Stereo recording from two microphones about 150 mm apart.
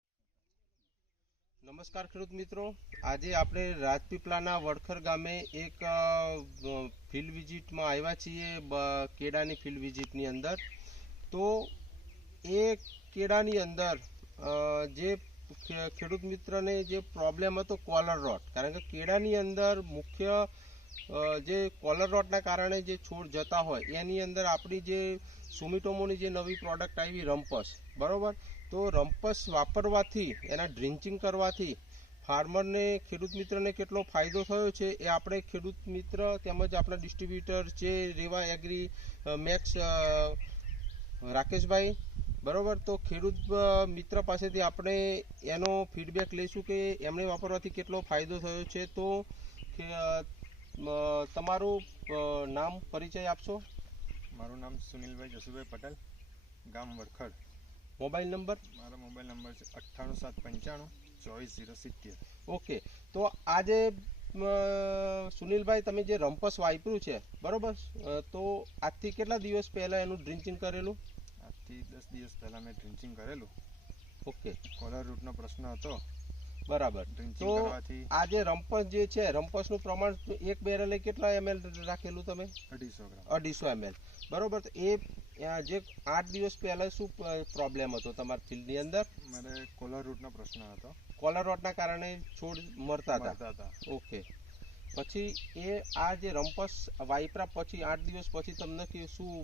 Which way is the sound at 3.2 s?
20° right (ahead or behind).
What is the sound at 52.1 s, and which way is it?
Speech, 40° right (ahead or behind).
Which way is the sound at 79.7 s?
40° right (ahead or behind).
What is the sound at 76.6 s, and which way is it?
Speech, 40° right (ahead or behind).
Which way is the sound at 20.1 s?
50° right (ahead or behind).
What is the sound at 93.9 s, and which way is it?
Speech, 50° right (ahead or behind).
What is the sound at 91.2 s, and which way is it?
Speech, 40° right (ahead or behind).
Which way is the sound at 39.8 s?
50° right (ahead or behind).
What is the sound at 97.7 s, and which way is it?
Speech, 40° right (ahead or behind).